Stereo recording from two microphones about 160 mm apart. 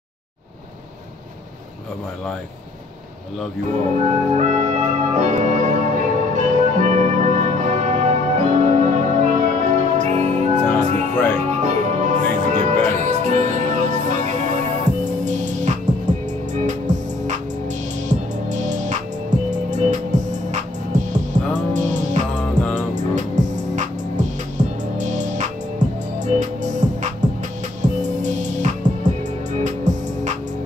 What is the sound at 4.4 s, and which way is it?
Music, 45° right (ahead or behind).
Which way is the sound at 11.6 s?
50° right (ahead or behind).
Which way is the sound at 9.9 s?
45° right (ahead or behind).